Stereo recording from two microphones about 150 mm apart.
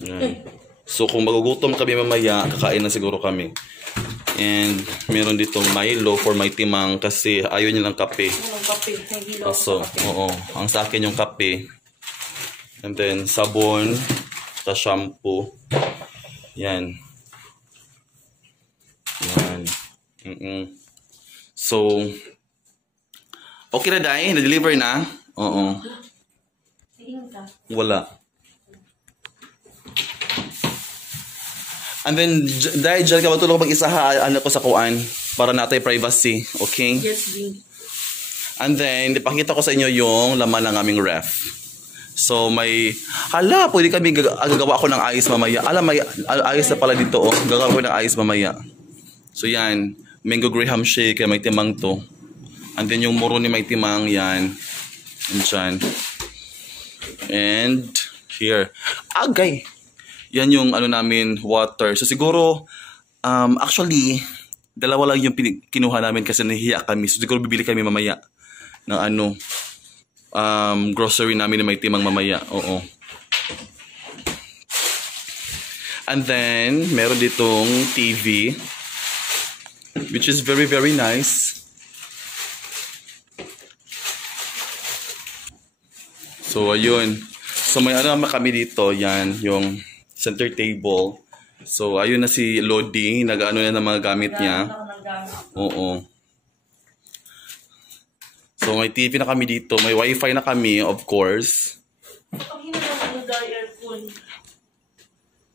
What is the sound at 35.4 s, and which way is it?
Speech, 10° right (ahead or behind).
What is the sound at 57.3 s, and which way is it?
Speech, 20° right (ahead or behind).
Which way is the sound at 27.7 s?
20° right (ahead or behind).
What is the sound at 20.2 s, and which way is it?
Speech, 5° right (ahead or behind).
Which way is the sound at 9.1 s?
15° right (ahead or behind).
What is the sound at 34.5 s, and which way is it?
Sizzle, 10° left (ahead or behind).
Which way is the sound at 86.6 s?
5° right (ahead or behind).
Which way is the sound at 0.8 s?
Centre (ahead or behind).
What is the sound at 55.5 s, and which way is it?
A man's voice, 15° right (ahead or behind).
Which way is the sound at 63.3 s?
10° right (ahead or behind).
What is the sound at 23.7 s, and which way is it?
Speech, 5° right (ahead or behind).